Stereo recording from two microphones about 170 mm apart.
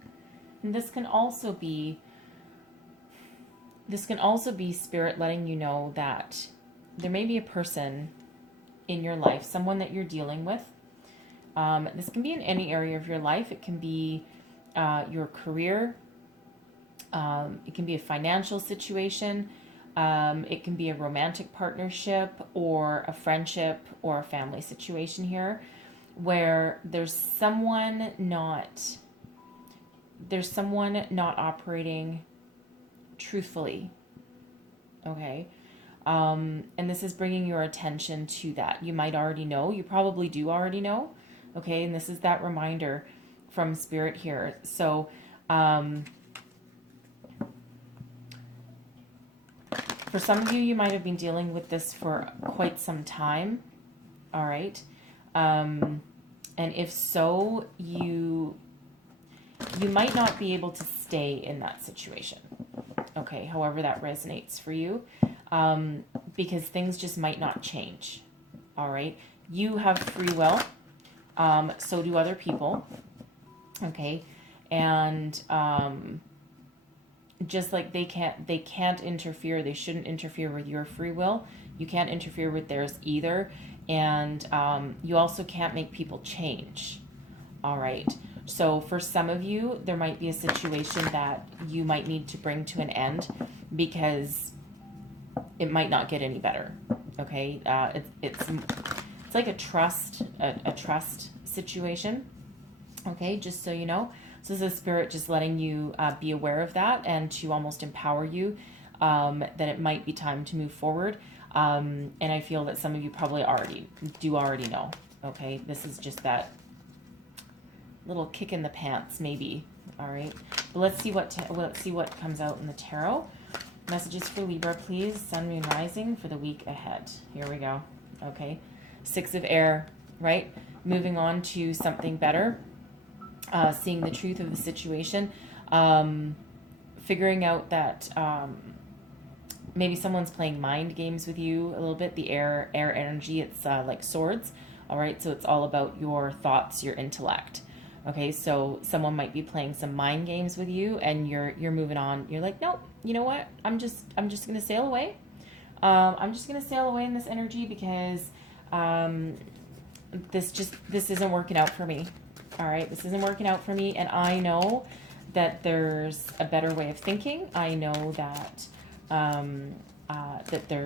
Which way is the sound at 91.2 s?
40° right (ahead or behind).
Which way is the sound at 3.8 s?
40° right (ahead or behind).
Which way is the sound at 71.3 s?
40° right (ahead or behind).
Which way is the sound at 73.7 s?
40° right (ahead or behind).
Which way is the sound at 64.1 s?
45° right (ahead or behind).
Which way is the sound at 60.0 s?
40° right (ahead or behind).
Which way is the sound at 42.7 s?
40° right (ahead or behind).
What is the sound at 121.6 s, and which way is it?
A woman's voice, 40° right (ahead or behind).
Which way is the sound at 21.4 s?
45° right (ahead or behind).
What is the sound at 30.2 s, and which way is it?
A woman's voice, 40° right (ahead or behind).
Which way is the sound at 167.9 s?
20° right (ahead or behind).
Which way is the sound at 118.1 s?
40° right (ahead or behind).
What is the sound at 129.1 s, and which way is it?
Speech, 45° right (ahead or behind).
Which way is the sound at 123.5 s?
20° right (ahead or behind).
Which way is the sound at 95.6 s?
45° right (ahead or behind).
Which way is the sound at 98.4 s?
20° right (ahead or behind).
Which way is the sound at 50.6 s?
40° right (ahead or behind).